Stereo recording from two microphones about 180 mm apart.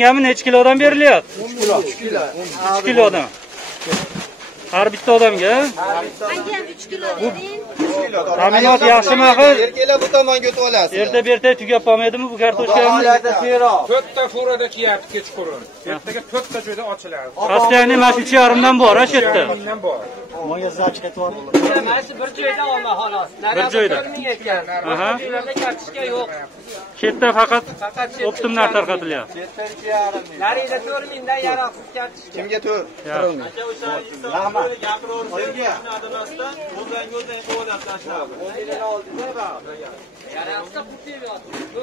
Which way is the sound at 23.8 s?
5° right (ahead or behind).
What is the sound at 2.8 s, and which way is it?
A man's voice, centre (ahead or behind).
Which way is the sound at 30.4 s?
15° left (ahead or behind).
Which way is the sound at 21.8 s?
35° left (ahead or behind).